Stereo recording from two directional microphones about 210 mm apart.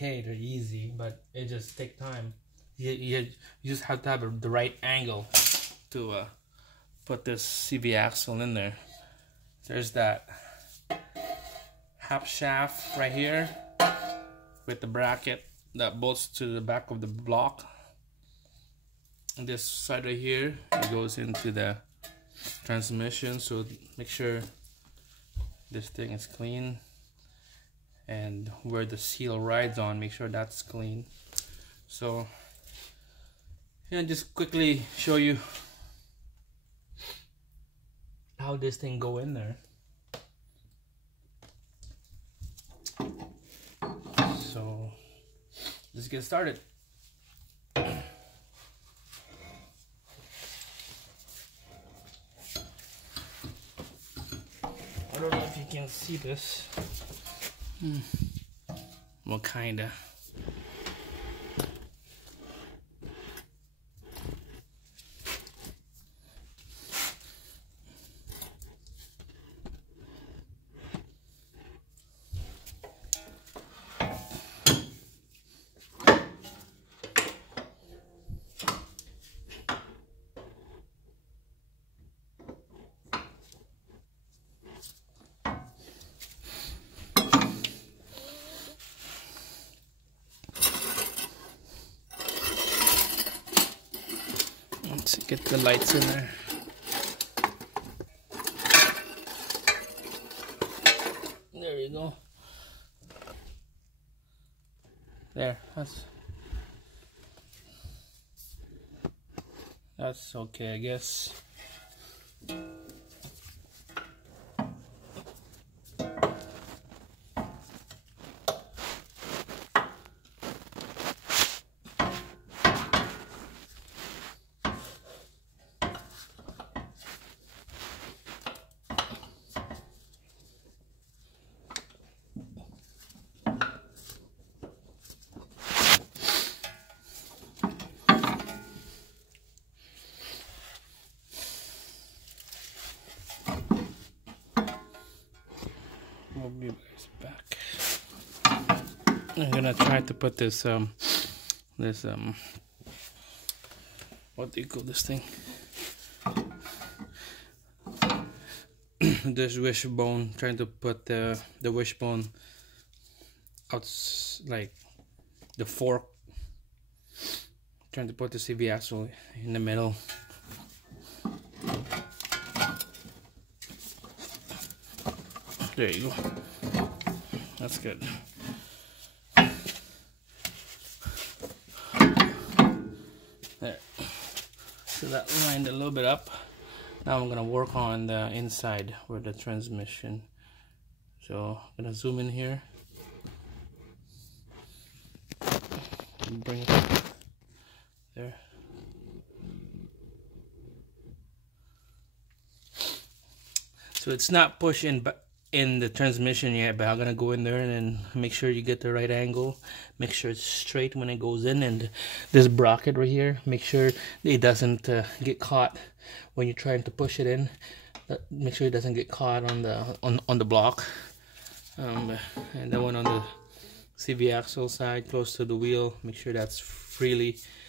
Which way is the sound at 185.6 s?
35° right (ahead or behind).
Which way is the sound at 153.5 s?
25° right (ahead or behind).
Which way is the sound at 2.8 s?
55° right (ahead or behind).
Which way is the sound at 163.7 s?
45° right (ahead or behind).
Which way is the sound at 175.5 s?
60° right (ahead or behind).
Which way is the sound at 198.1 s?
25° right (ahead or behind).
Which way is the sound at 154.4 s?
45° right (ahead or behind).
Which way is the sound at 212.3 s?
50° right (ahead or behind).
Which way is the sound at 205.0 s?
50° right (ahead or behind).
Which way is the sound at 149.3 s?
35° right (ahead or behind).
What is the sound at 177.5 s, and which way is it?
Speech, 40° right (ahead or behind).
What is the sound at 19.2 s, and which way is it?
Speech, 55° right (ahead or behind).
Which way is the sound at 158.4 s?
45° right (ahead or behind).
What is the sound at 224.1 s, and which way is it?
Speech, 55° right (ahead or behind).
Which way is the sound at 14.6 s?
55° right (ahead or behind).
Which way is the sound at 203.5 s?
45° right (ahead or behind).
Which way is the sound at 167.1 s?
45° right (ahead or behind).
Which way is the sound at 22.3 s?
55° right (ahead or behind).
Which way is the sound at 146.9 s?
30° right (ahead or behind).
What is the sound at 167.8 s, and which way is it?
Speech, 45° right (ahead or behind).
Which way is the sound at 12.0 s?
55° right (ahead or behind).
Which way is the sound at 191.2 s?
25° right (ahead or behind).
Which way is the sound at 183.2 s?
20° right (ahead or behind).